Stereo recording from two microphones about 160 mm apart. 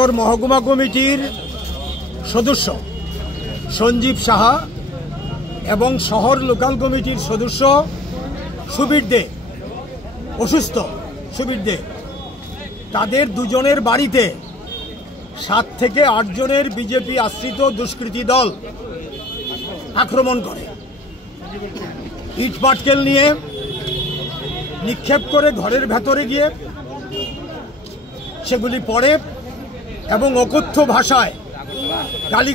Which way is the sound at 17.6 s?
45° left (ahead or behind).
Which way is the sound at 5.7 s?
30° left (ahead or behind).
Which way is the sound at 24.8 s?
40° left (ahead or behind).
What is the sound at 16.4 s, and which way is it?
A man's voice, 25° left (ahead or behind).